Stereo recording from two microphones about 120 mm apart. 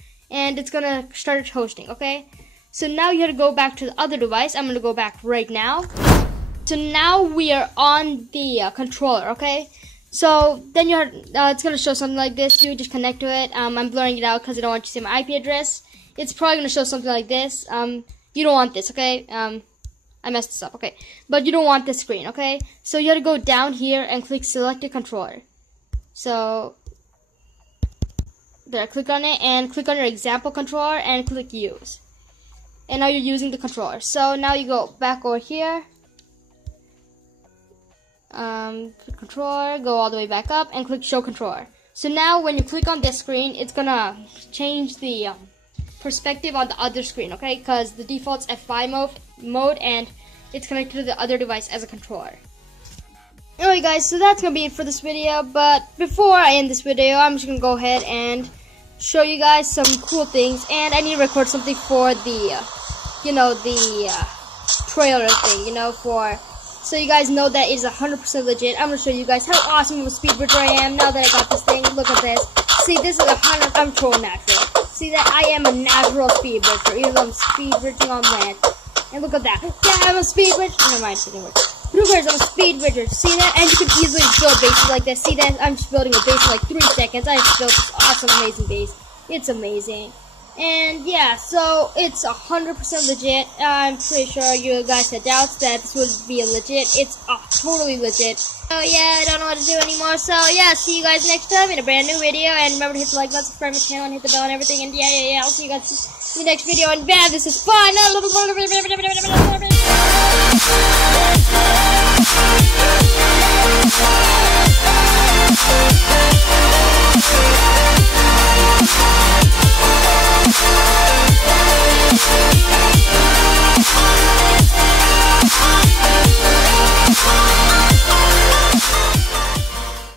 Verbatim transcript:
and it's gonna start hosting, okay? So now you have to go back to the other device. I'm gonna go back right now. So now we are on the uh, controller, okay? So then you're, uh, it's gonna show something like this. You just connect to it. Um, I'm blurring it out because I don't want you to see my I P address. It's probably gonna show something like this. Um, you don't want this, okay? Um, I messed this up, okay? But you don't want this screen, okay? So you have to go down here and click select a controller. So there, click on it and click on your example controller and click use. And now you're using the controller. So now you go back over here. Um, click controller, go all the way back up and click show controller. So now when you click on this screen, it's gonna change the um, perspective on the other screen, okay? Because the default's F five mode, mode and it's connected to the other device as a controller. Anyway guys, so that's gonna be it for this video, but before I end this video, I'm just gonna go ahead and show you guys some cool things, and I need to record something for the, uh, you know, the uh, trailer thing, you know, for, so you guys know that it's one hundred percent legit. I'm gonna show you guys how awesome of a speed bridger I am now that I got this thing. Look at this. See, this is a hundred, I'm trolling natural. See that I am a natural speed bridger, even though I'm speed bridging on land. And look at that. Yeah, I'm a speed bridger. Never mind, it didn't work. Who cares? I'm a speed bridger. See that? And you can easily build bases like this. See that? I'm just building a base in like three seconds. I just built this awesome, amazing base. It's amazing. And yeah, so it's one hundred percent legit. I'm pretty sure you guys had doubts that this would be a legit. It's uh, totally legit. So yeah, I don't know what to do anymore. So yeah, see you guys next time in a brand new video. And remember to hit the like button, subscribe to my channel, and hit the bell and everything. And yeah, yeah, yeah, I'll see you guys in the next video. And bam, this is fun.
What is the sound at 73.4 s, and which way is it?
Speech, 45° right (ahead or behind).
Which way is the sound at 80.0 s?
20° right (ahead or behind).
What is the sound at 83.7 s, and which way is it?
Speech, 45° right (ahead or behind).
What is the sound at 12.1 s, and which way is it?
Speech, 30° right (ahead or behind).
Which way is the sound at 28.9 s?
30° right (ahead or behind).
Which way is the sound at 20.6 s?
5° right (ahead or behind).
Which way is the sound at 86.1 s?
45° right (ahead or behind).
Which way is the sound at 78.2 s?
45° right (ahead or behind).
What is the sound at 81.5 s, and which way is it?
Speech, 50° right (ahead or behind).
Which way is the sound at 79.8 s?
45° right (ahead or behind).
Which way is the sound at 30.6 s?
15° right (ahead or behind).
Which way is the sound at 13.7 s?
20° right (ahead or behind).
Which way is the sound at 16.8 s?
20° right (ahead or behind).